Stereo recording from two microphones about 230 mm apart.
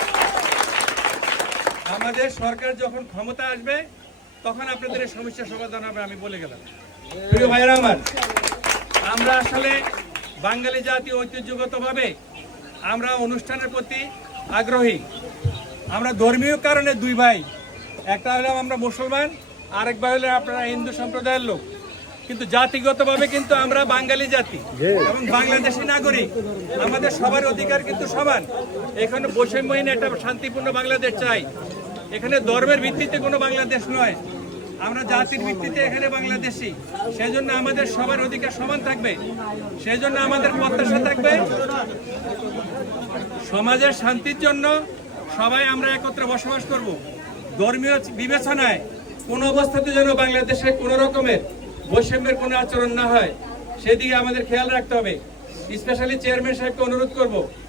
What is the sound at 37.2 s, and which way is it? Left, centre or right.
A man's voice, centre.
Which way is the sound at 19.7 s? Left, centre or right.
Centre.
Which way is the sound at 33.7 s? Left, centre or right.
Centre.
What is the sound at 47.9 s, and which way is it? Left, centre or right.
A man's voice, centre.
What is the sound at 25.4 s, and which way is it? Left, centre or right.
Speech, centre.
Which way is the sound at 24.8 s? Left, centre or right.
Centre.